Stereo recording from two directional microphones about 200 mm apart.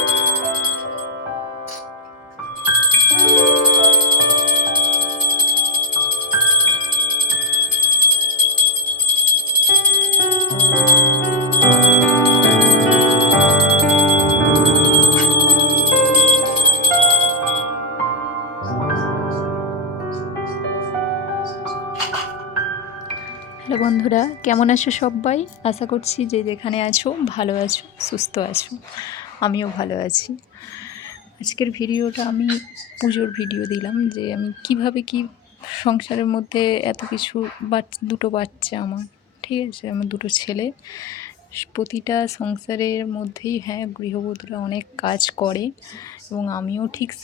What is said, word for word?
Hello বন্ধুরা, কেমন আছো সবাই? আশা করছি যে যেখানে আছো ভালো আছো, সুস্থ আছো। আমিও ভালো আছি। আজকের ভিডিওটা আমি পুজোর ভিডিও দিলাম, যে আমি কিভাবে কি সংসারের মধ্যে এত কিছু, বাচ্চা দুটো বাচ্চা আমার, ঠিক আছে, আমার দুটো ছেলে, প্রতিটা সংসারের মধ্যেই হ্যাঁ গৃহবধূরা অনেক কাজ করে এবং আমিও ঠিক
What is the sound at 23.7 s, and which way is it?
A woman's voice, 35° left (ahead or behind).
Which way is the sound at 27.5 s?
15° left (ahead or behind).